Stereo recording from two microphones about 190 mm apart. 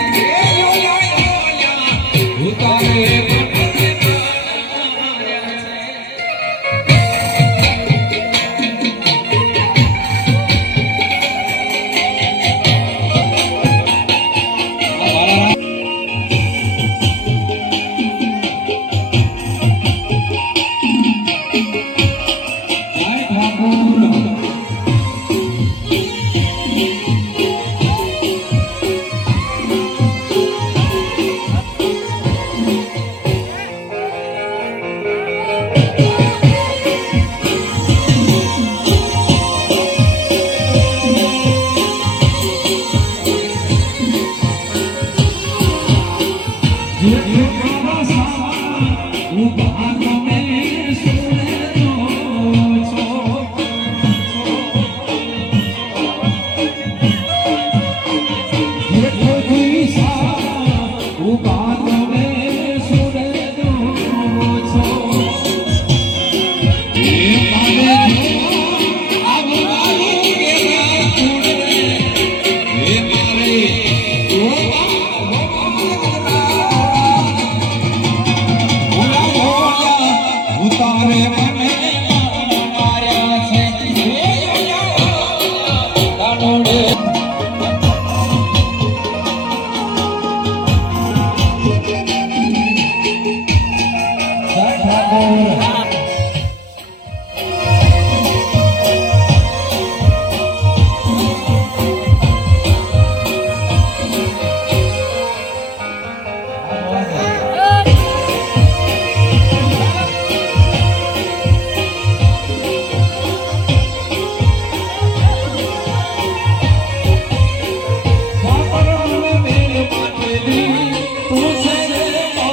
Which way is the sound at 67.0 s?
45° left (ahead or behind).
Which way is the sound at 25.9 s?
35° left (ahead or behind).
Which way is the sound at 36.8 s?
5° right (ahead or behind).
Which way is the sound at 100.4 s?
35° right (ahead or behind).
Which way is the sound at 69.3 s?
55° left (ahead or behind).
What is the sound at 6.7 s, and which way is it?
Music, 60° left (ahead or behind).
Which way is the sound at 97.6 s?
45° right (ahead or behind).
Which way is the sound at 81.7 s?
40° left (ahead or behind).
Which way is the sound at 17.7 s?
35° left (ahead or behind).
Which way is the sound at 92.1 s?
50° right (ahead or behind).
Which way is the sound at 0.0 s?
60° left (ahead or behind).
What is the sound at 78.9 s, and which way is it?
Music, 40° left (ahead or behind).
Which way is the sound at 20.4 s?
45° left (ahead or behind).